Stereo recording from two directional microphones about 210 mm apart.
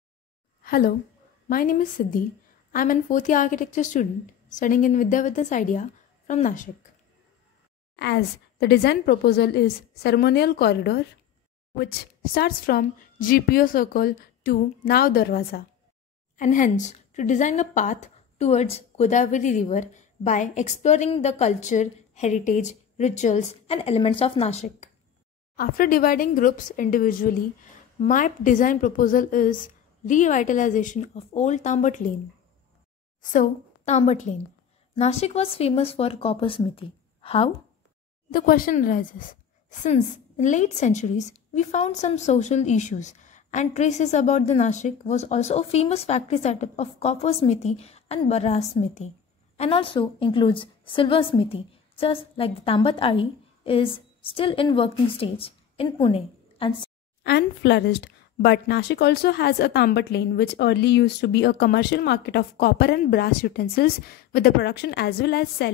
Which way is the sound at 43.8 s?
35° left (ahead or behind).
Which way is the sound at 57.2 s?
50° left (ahead or behind).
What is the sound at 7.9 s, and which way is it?
A woman's voice, 55° left (ahead or behind).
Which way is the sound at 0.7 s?
45° left (ahead or behind).